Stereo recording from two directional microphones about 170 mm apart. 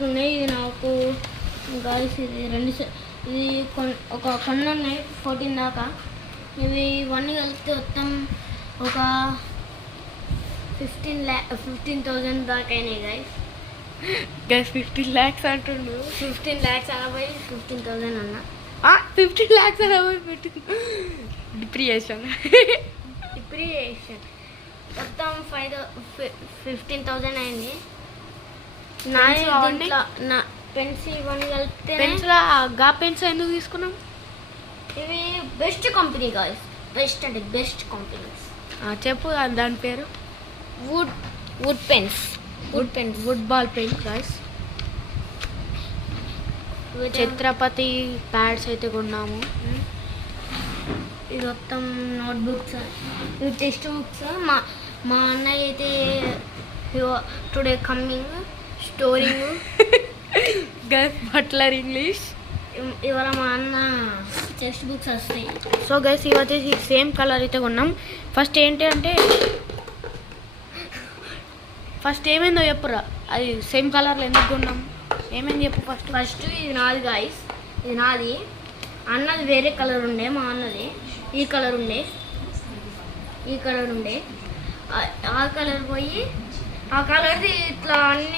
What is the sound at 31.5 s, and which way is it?
A woman's voice, 10° left (ahead or behind).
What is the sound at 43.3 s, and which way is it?
A woman's voice, 5° left (ahead or behind).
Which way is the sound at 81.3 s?
5° right (ahead or behind).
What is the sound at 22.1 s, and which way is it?
Speech, 5° left (ahead or behind).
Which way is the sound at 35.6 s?
15° left (ahead or behind).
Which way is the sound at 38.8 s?
Centre (ahead or behind).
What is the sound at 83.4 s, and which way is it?
A woman's voice, 15° right (ahead or behind).